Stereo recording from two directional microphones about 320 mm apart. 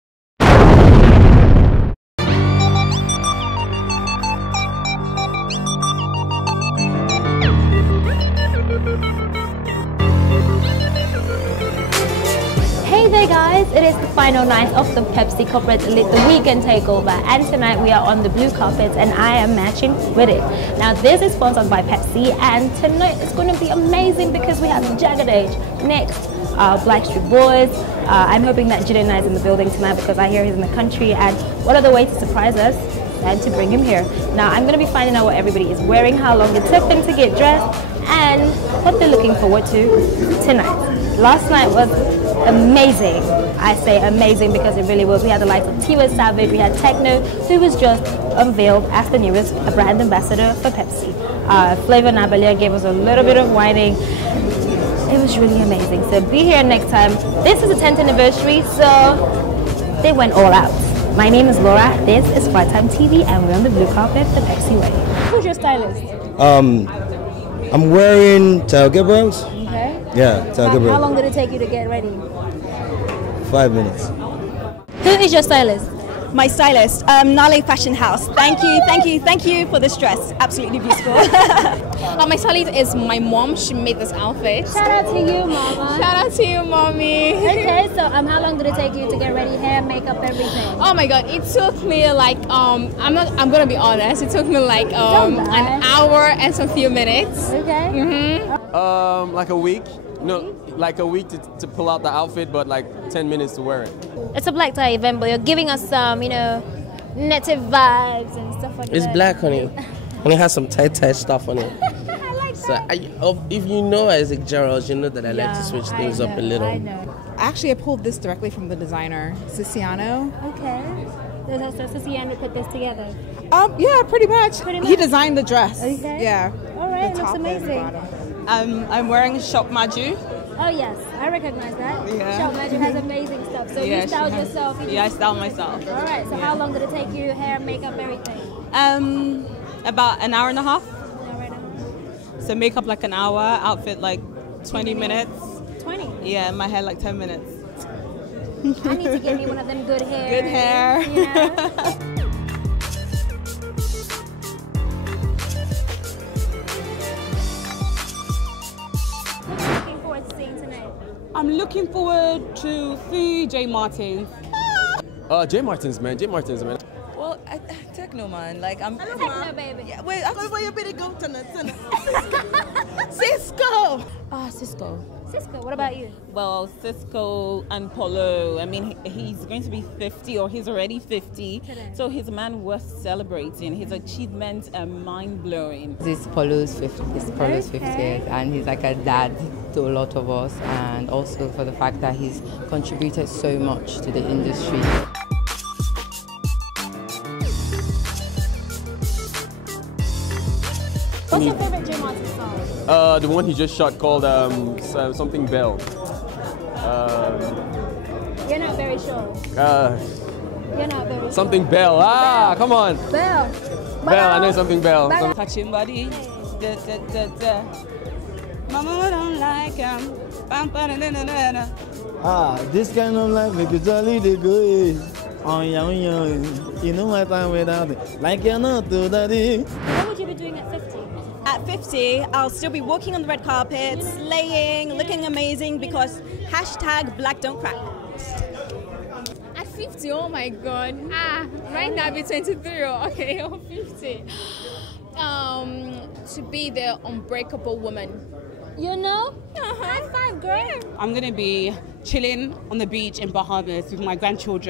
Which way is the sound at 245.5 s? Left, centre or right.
Left.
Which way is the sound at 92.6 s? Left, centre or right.
Left.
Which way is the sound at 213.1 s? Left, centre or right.
Right.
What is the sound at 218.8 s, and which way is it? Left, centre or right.
Speech, left.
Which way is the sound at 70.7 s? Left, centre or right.
Centre.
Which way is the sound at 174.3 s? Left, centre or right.
Left.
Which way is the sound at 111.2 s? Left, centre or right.
Left.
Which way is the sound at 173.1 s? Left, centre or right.
Left.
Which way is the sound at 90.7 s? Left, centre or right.
Left.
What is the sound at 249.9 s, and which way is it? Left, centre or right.
Speech, right.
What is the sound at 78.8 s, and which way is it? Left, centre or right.
A woman's voice, left.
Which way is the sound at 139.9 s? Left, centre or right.
Left.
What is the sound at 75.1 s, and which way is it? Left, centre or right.
A woman's voice, centre.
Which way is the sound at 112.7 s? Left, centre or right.
Left.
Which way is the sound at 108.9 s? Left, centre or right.
Left.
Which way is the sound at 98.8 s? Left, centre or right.
Left.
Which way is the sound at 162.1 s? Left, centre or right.
Left.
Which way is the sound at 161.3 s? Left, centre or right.
Left.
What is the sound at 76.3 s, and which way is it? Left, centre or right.
A woman's voice, left.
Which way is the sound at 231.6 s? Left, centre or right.
Left.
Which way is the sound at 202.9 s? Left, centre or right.
Left.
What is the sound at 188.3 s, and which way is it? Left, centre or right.
A man's voice, left.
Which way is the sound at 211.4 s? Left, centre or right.
Left.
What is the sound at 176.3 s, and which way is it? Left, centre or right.
Speech, left.